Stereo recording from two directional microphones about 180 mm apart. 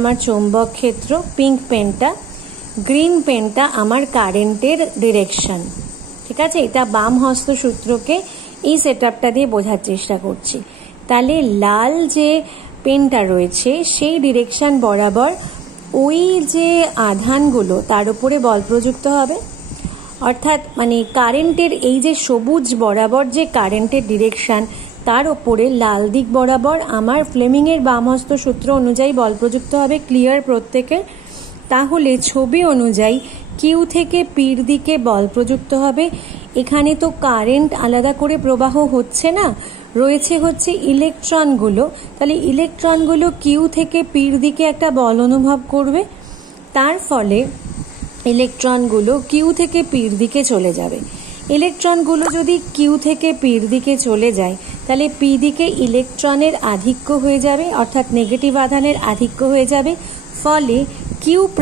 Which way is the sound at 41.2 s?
30° right (ahead or behind).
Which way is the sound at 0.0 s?
30° right (ahead or behind).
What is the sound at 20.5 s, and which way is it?
A woman's voice, 30° right (ahead or behind).